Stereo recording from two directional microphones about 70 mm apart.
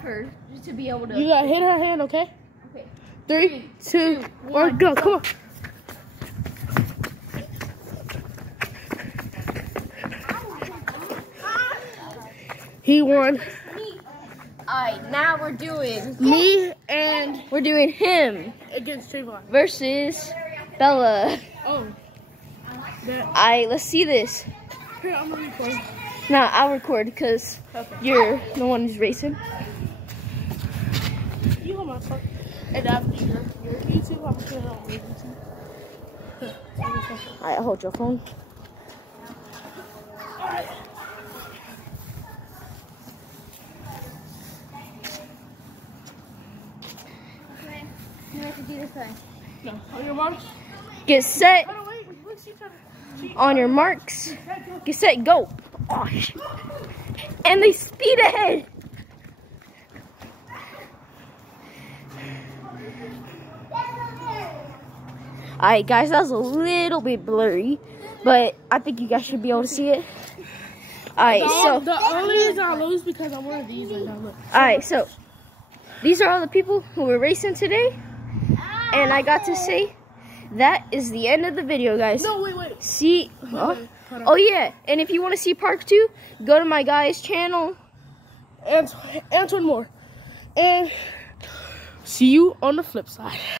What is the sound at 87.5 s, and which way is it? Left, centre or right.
A child's voice, centre.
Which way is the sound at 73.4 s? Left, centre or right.
Left.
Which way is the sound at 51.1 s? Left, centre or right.
Left.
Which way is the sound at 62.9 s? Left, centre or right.
Centre.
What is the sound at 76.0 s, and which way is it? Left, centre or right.
A woman's voice, left.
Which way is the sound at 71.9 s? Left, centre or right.
Left.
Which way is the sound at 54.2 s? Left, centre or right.
Centre.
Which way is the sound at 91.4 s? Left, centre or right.
Left.